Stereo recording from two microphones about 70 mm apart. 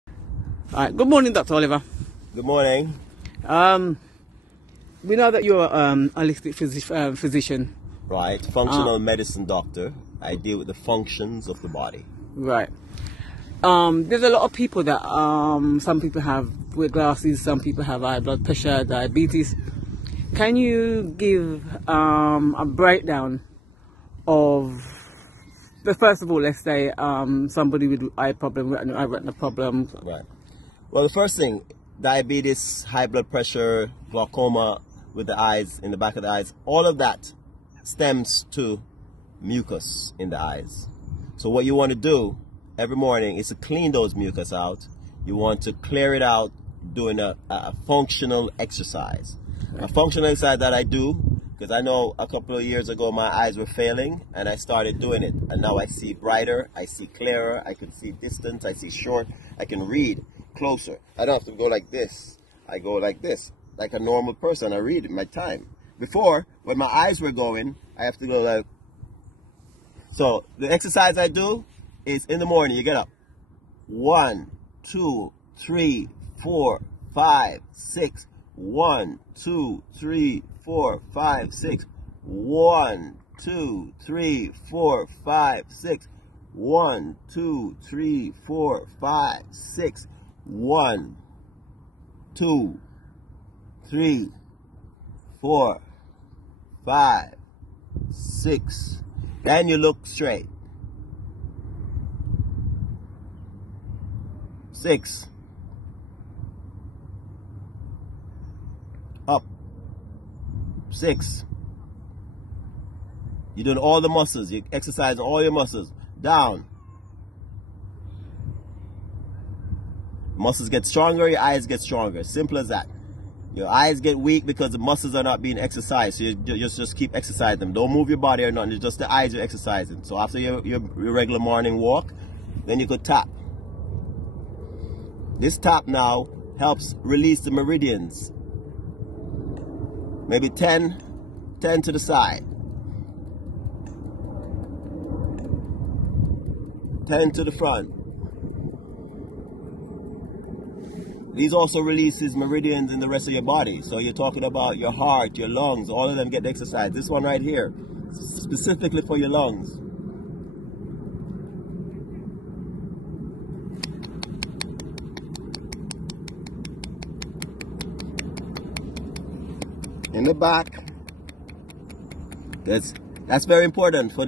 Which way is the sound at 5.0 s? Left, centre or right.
Right.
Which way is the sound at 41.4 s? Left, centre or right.
Left.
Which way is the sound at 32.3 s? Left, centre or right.
Left.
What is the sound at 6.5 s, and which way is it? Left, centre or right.
Speech, centre.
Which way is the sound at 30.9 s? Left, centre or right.
Left.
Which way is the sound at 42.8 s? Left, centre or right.
Left.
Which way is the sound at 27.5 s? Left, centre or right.
Left.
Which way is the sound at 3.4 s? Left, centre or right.
Centre.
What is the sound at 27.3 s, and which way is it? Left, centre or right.
Speech, left.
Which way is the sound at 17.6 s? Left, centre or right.
Centre.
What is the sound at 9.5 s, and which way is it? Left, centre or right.
Speech, left.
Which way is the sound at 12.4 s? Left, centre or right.
Centre.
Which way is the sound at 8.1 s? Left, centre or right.
Left.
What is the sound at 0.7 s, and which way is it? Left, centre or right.
Speech, centre.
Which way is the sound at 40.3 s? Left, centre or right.
Left.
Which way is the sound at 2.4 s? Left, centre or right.
Left.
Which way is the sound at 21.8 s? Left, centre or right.
Left.